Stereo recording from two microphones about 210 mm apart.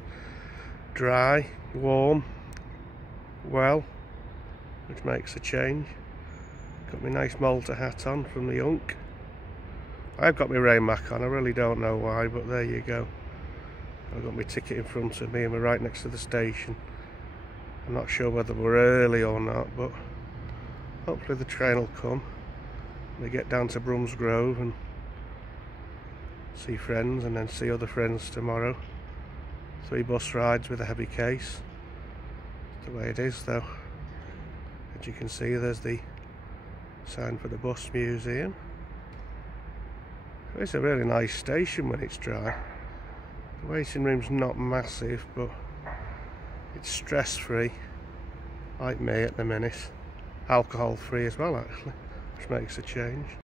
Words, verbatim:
dry, warm, well, which makes a change. Got my nice Malta hat on from the Unk. I've got my rain mac on, I really don't know why, but there you go. I've got my ticket in front of me and we're right next to the station. I'm not sure whether we're early or not, but hopefully the train will come. We get down to Bromsgrove and see friends and then see other friends tomorrow. Three bus rides with a heavy case. That's the way it is though. As you can see, there's the sign for the bus museum. It's a really nice station when it's dry. The waiting room's not massive, but it's stress free, like me at the minute. Alcohol free as well actually, which makes a change.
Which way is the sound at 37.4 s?
15° left (ahead or behind).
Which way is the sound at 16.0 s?
20° left (ahead or behind).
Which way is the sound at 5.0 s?
Centre (ahead or behind).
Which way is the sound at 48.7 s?
Centre (ahead or behind).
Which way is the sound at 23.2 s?
5° left (ahead or behind).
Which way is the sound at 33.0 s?
5° left (ahead or behind).